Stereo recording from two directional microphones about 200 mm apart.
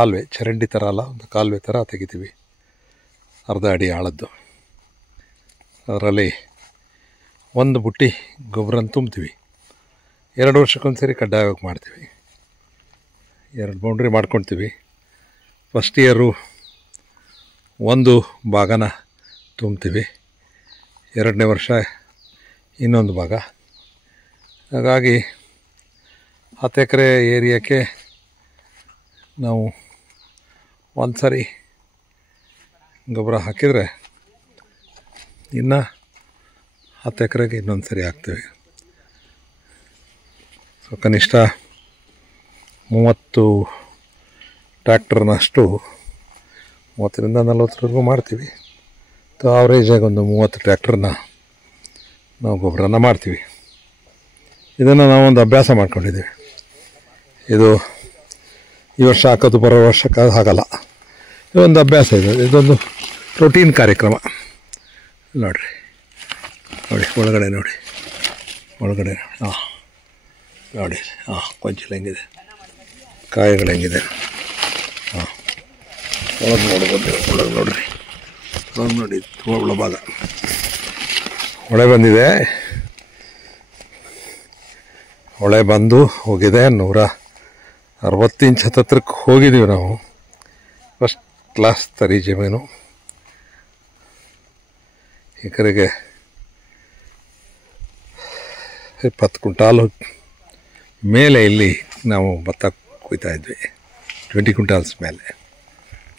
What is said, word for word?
ಕಾಲುವೆ, ಚರಂಡಿ ಥರ ಅಲ್ಲ, ಒಂದು ಕಾಲುವೆ ಥರ ತೆಗಿತೀವಿ, ಅರ್ಧ ಅಡಿ ಆಳದ್ದು. ಅದರಲ್ಲಿ ಒಂದು ಬುಟ್ಟಿ ಗೊಬ್ಬರನ ತುಂಬ್ತೀವಿ. ಎರಡು ವರ್ಷಕ್ಕೊಂದ್ಸರಿ ಕಡ್ಡಾಯವಾಗಿ ಮಾಡ್ತೀವಿ. ಎರಡು ಬೌಂಡ್ರಿ ಮಾಡ್ಕೊಳ್ತೀವಿ. ಫಸ್ಟ್ ಇಯರು ಒಂದು ಭಾಗನ ತುಂಬ್ತೀವಿ, ಎರಡನೇ ವರ್ಷ ಇನ್ನೊಂದು ಭಾಗ. ಹಾಗಾಗಿ ಹತ್ತು ಎಕರೆ ಏರಿಯಾಕ್ಕೆ ನಾವು ಒಂದು ಸಾರಿ ಗೊಬ್ಬರ ಹಾಕಿದರೆ ಇನ್ನು ಹತ್ತು ಎಕರೆಗೆ ಇನ್ನೊಂದು ಸರಿ ಹಾಕ್ತೀವಿ. ಸೊ ಕನಿಷ್ಠ ಮೂವತ್ತು ಟ್ರ್ಯಾಕ್ಟರ್ನಷ್ಟು ಮೂವತ್ತರಿಂದ ನಲ್ವತ್ತರವರೆಗೂ ಮಾಡ್ತೀವಿ. ಸೊ ಆವ್ರೇಜಾಗಿ ಒಂದು ಮೂವತ್ತು ಟ್ರ್ಯಾಕ್ಟರ್ನ ನಾವು ಗೊಬ್ಬರನ ಮಾಡ್ತೀವಿ. ಇದನ್ನು ನಾವೊಂದು ಅಭ್ಯಾಸ ಮಾಡ್ಕೊಂಡಿದ್ದೀವಿ. ಇದು ಈ ವರ್ಷ ಹಾಕೋದು ಬರೋ ವರ್ಷಕ್ಕೆ ಹಾಕಲ್ಲ, ಇದೊಂದು ಅಭ್ಯಾಸ ಇದೆ. ಇದೊಂದು ಪ್ರೋಟೀನ್ ಕಾರ್ಯಕ್ರಮ. ನೋಡಿರಿ ನೋಡಿ ಒಳಗಡೆ ನೋಡಿ ಒಳಗಡೆ ಹಾಂ ನೋಡಿ ಹಾಂ ಕೊಂಚಲು ಹೆಂಗಿದೆ, ಕಾಯಿಗಳು ಹೆಂಗಿದೆ ಹಾಂ ಒಳಗೆ ನೋಡ್ಬೋದು. ಒಳಗೆ ನೋಡಿರಿ ಒಳಗೆ ನೋಡಿ ಒಳ ಭಾಗ ಹೊಳೆ ಬಂದಿದೆ. ಹೊಳೆ ಬಂದು ಹೋಗಿದೆ. ನೂರ ಅರವತ್ತು ಇಂಚ್ ಹತ್ತತ್ರಕ್ಕೆ ಹೋಗಿದ್ದೀವಿ ನಾವು. ಫಸ್ಟ್ ಕ್ಲಾಸ್ ತರಿ ಜಮೀನು. ಎಕರೆಗೆ ಇಪ್ಪತ್ತು ಕ್ವಿಂಟಾಲು ಮೇಲೆ ಇಲ್ಲಿ ನಾವು ಭತ್ತ ಕೊಯ್ತಾ ಇದ್ವಿ, ಟ್ವೆಂಟಿ ಕ್ವಿಂಟಾಲ್ಸ್ ಮೇಲೆ.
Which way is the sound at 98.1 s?
15° left (ahead or behind).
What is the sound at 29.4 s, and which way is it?
Speech, 5° left (ahead or behind).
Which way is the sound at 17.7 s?
Centre (ahead or behind).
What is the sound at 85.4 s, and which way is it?
A man's voice, 10° left (ahead or behind).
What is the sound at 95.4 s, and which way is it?
Speech, 10° left (ahead or behind).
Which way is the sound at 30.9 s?
5° left (ahead or behind).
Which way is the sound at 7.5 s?
5° left (ahead or behind).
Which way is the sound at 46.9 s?
10° left (ahead or behind).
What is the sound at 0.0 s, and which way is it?
Speech, 5° left (ahead or behind).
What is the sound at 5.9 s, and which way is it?
Speech, centre (ahead or behind).